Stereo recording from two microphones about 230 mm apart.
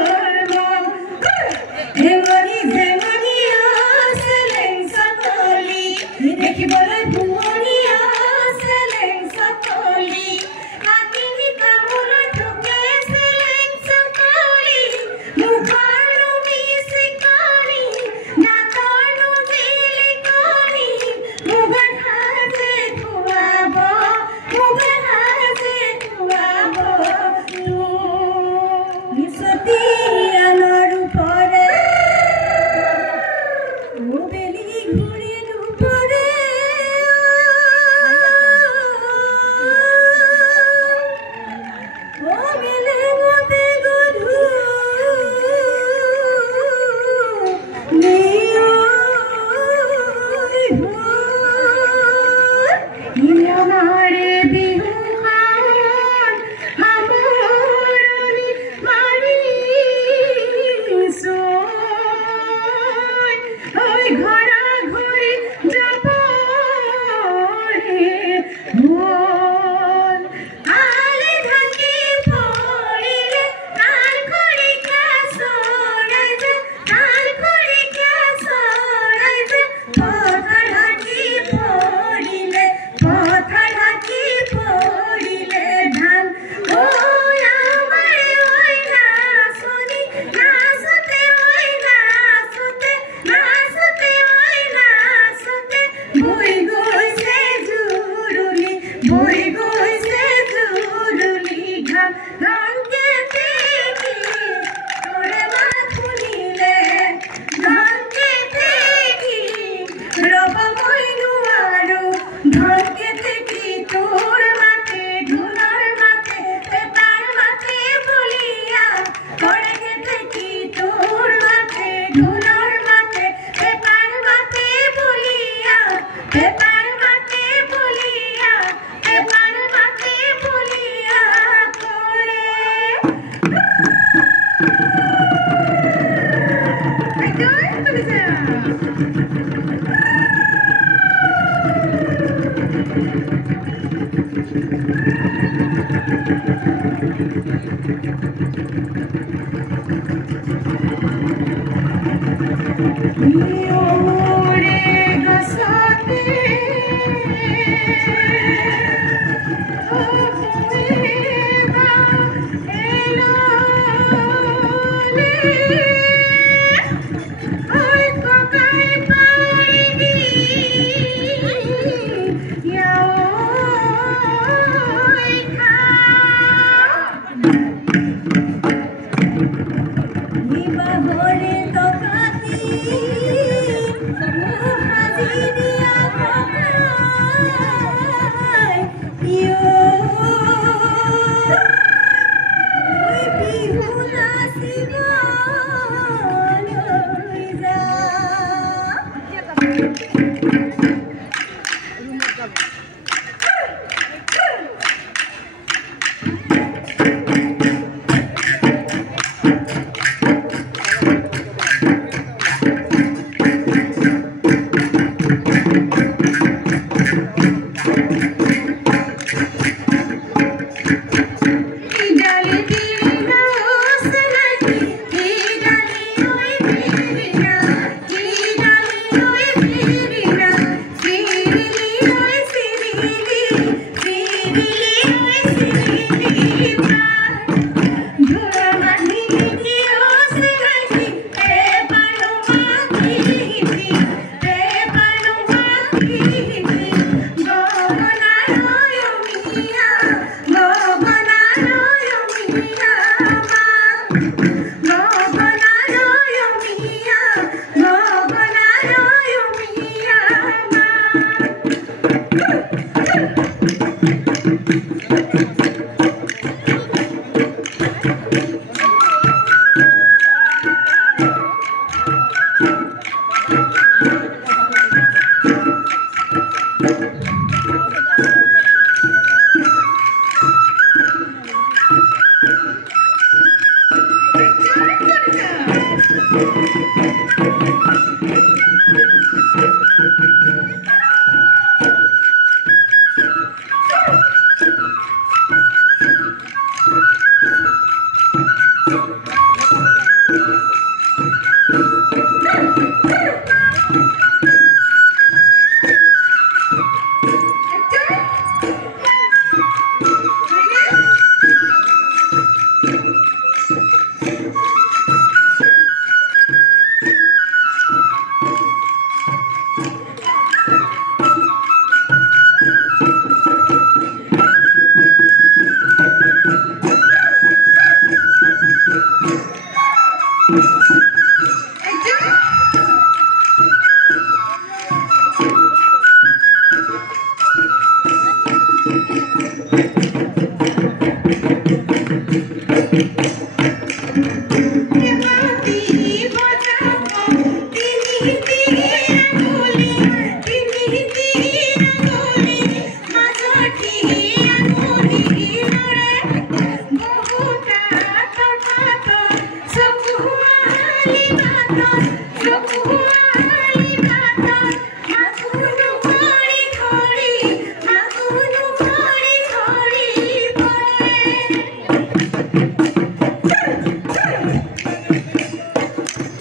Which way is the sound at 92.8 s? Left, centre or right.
Right.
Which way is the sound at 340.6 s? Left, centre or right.
Right.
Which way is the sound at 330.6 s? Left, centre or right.
Right.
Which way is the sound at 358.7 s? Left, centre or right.
Right.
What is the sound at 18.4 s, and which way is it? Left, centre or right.
Singing, centre.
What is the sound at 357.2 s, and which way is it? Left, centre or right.
Music, right.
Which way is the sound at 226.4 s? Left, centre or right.
Right.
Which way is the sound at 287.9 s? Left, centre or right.
Right.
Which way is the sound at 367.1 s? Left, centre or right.
Right.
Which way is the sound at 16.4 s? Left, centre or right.
Centre.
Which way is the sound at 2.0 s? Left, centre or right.
Right.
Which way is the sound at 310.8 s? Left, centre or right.
Right.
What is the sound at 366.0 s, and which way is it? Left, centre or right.
Music, right.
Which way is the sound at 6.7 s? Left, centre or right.
Right.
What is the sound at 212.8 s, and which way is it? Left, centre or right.
Music, right.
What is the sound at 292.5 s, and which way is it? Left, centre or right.
Music, right.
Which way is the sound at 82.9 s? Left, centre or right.
Right.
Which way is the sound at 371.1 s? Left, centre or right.
Centre.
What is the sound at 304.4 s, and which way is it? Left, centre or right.
Music, right.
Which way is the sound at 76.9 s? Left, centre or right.
Right.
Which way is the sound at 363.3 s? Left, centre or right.
Right.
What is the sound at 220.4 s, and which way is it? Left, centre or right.
Music, right.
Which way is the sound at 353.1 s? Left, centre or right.
Right.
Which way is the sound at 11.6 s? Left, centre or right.
Right.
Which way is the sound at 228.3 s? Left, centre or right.
Right.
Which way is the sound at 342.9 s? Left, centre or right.
Right.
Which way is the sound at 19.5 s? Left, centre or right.
Centre.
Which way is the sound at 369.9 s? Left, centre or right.
Centre.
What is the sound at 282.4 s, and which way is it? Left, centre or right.
Music, right.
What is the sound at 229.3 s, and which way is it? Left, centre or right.
Music, right.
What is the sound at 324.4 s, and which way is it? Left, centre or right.
Music, right.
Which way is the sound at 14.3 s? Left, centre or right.
Right.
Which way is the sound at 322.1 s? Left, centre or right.
Right.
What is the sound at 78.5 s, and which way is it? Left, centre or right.
Singing, right.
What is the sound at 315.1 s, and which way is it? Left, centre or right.
Music, right.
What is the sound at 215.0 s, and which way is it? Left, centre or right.
Music, right.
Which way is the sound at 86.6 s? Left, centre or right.
Right.